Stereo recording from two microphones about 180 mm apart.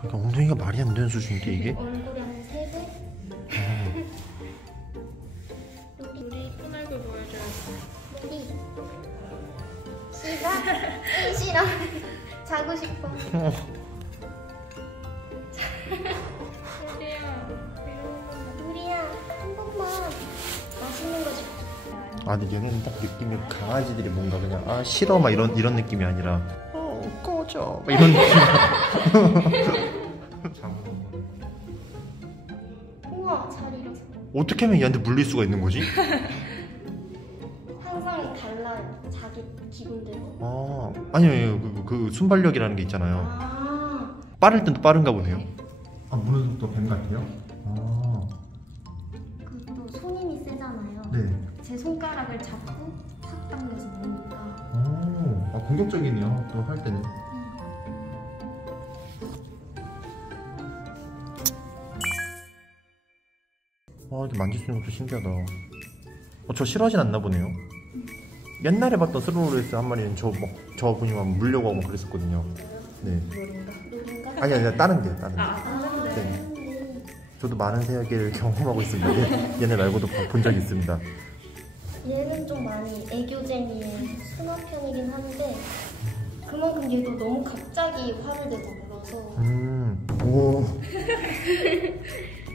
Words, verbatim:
그러니까 엉덩이가 말이 안 되는 수준인데 이게? 얼굴이 한 세 배? 우리 이쁜 얼굴 보여줘야지. 우리 싫어? 싫어. 자고 싶어. 어. 우리야, 우리야, 한 번만 맛있는 거 줄게. 아 근데 얘는 딱 느낌이 강아지들이 뭔가 그냥 아 싫어 막 이런 이런 느낌이 아니라 어 꺼져 막 이런 느낌. 우와 잘 일어서. 어떻게 하면 얘한테 물릴 수가 있는 거지? 항상 달라요. 자기 기분대로. 아 아니요 그, 그 순발력이라는 게 있잖아요. 아 빠를 땐 또 빠른가 보네요. 네. 아 무는 속도 뱀 같아요? 아 그 또 손힘이 세잖아요. 네. 제 손가락을 잡고 확 당겨서 모으니까. 오, 아 공격적이네요. 또 할 때는. 아 이렇게 만질 수 있는 것도 신기하다. 어, 저 싫어하진 않나 보네요. 음. 옛날에 봤던 스로우레이스 한 마리는 저 막 저 분이 막 물려고 하고 그랬었거든요. 네. 노린가? 아니 아니 다른 게요. 다른 게. 아 다른 게. 네. 저도 많은 세계를 경험하고 있습니다. 얘, 얘네 말고도 본 적이 있습니다. 얘는 좀 많이 애교쟁이의 순한 편이긴 한데 그만큼 얘도 너무 갑자기 화를 내서 물어서. 음. 오.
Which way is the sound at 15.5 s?
35° right (ahead or behind).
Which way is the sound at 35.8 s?
60° left (ahead or behind).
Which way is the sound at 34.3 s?
5° right (ahead or behind).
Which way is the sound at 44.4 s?
5° right (ahead or behind).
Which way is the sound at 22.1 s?
20° left (ahead or behind).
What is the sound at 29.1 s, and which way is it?
Speech, 20° left (ahead or behind).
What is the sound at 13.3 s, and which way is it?
Speech, 10° right (ahead or behind).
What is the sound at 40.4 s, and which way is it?
Speech, 5° right (ahead or behind).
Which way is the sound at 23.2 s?
20° left (ahead or behind).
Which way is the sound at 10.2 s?
80° left.